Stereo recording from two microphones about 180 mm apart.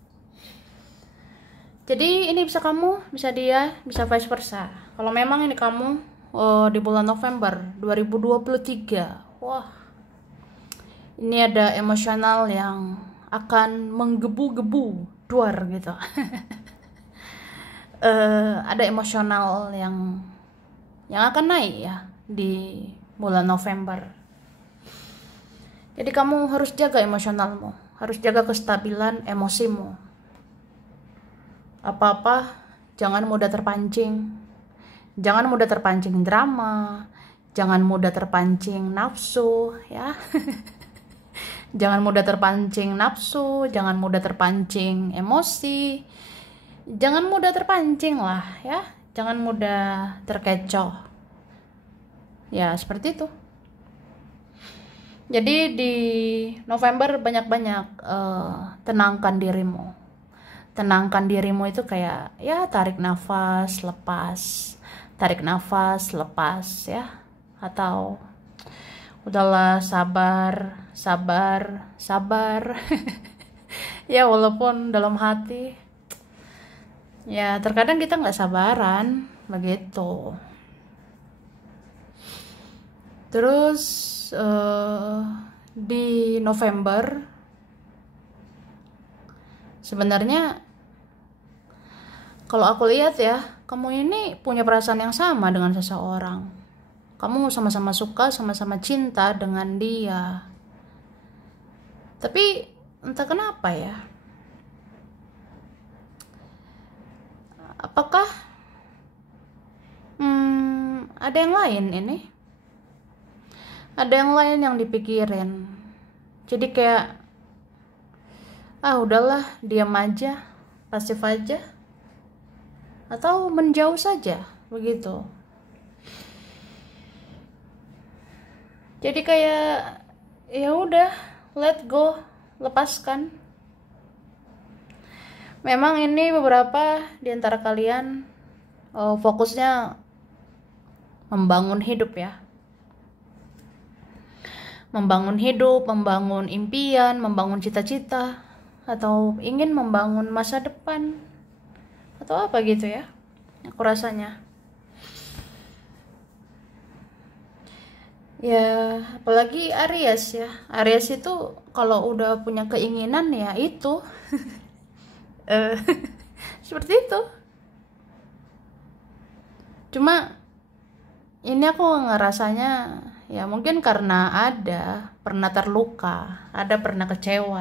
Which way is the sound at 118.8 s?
20° right (ahead or behind).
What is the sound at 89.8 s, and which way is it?
A woman's voice, 25° right (ahead or behind).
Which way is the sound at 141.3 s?
20° right (ahead or behind).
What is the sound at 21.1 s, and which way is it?
Speech, 25° right (ahead or behind).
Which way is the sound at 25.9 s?
Centre (ahead or behind).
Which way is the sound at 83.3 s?
25° right (ahead or behind).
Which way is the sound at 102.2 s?
25° right (ahead or behind).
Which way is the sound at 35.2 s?
15° right (ahead or behind).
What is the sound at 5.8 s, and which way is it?
Speech, 40° right (ahead or behind).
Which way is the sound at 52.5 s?
20° right (ahead or behind).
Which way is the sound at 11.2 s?
20° right (ahead or behind).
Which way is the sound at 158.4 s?
20° right (ahead or behind).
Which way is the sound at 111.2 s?
25° right (ahead or behind).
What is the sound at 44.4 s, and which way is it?
A woman's voice, 25° right (ahead or behind).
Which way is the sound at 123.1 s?
15° right (ahead or behind).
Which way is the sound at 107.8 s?
25° right (ahead or behind).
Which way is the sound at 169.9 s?
20° right (ahead or behind).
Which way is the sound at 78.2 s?
20° right (ahead or behind).